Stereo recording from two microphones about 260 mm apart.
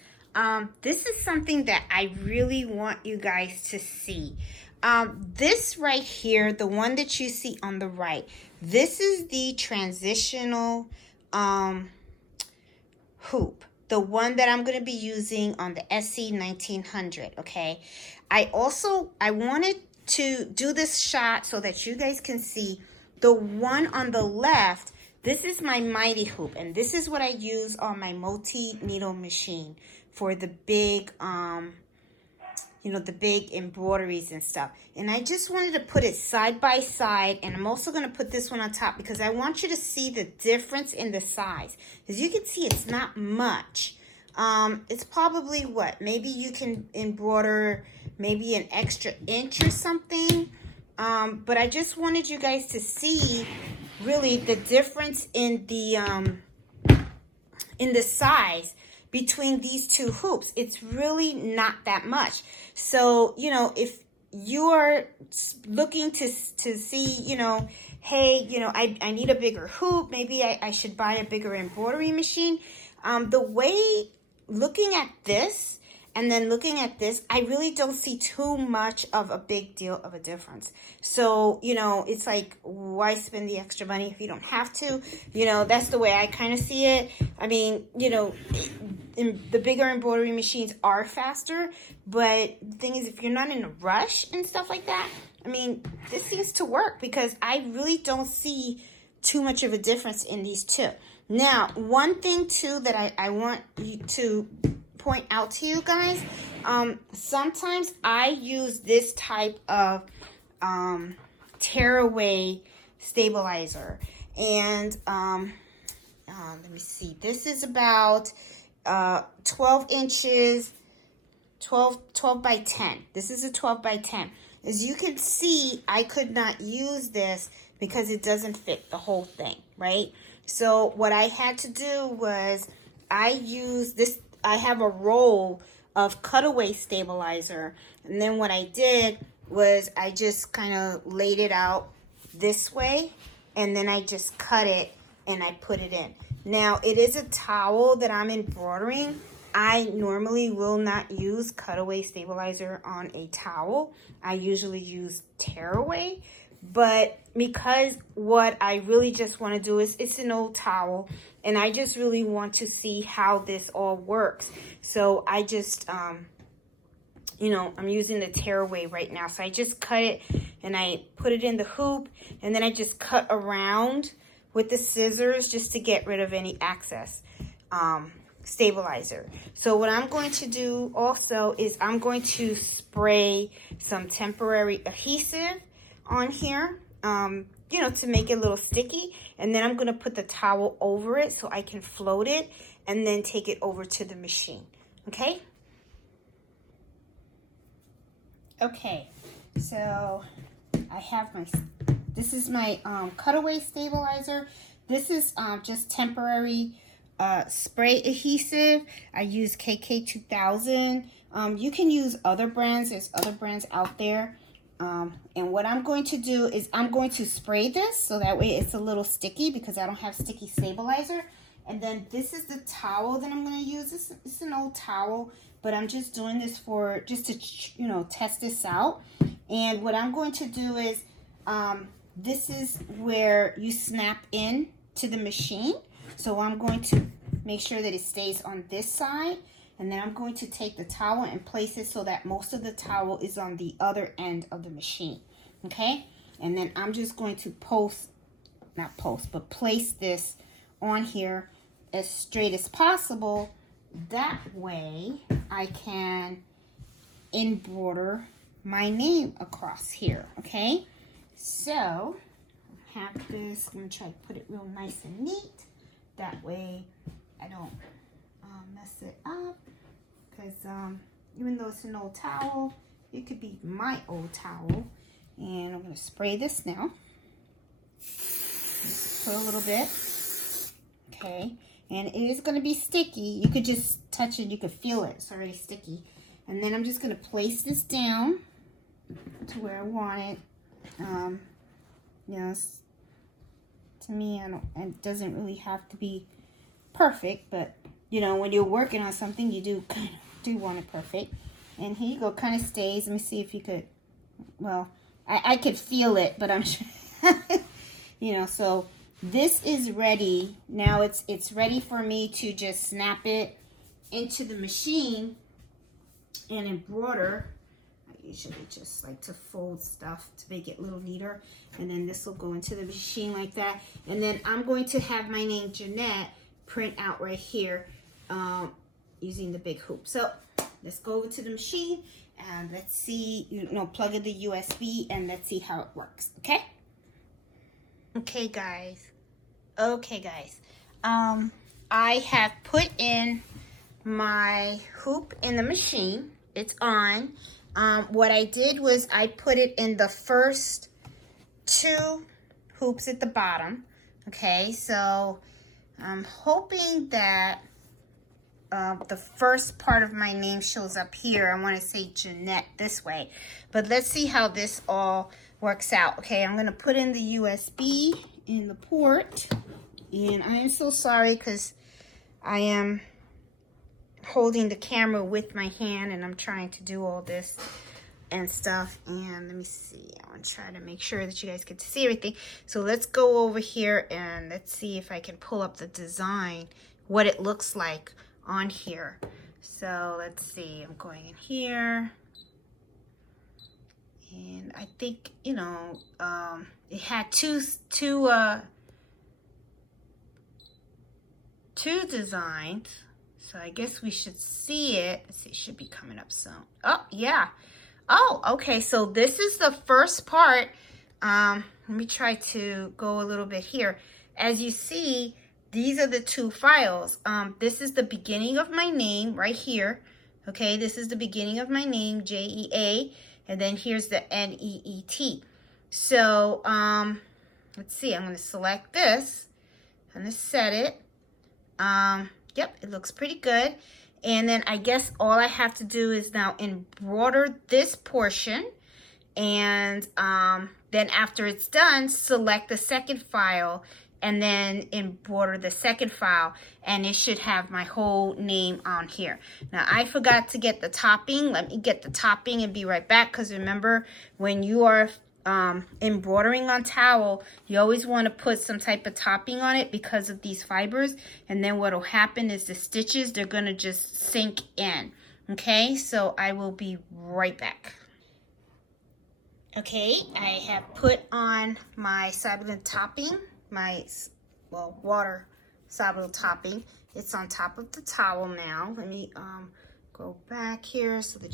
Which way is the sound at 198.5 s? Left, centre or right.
Right.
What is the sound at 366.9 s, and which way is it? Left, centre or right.
Speech, centre.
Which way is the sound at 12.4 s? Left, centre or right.
Centre.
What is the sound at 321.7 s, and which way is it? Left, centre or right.
Speech, right.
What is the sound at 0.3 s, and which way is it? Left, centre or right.
A woman's voice, centre.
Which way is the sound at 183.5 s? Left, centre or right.
Centre.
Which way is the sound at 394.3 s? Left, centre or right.
Centre.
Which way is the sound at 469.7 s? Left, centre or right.
Right.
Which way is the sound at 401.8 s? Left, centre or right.
Centre.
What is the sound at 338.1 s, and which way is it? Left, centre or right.
A woman's voice, centre.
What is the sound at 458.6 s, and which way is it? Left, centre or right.
A woman's voice, centre.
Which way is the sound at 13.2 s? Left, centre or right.
Centre.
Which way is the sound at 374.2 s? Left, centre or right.
Centre.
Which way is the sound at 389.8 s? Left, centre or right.
Centre.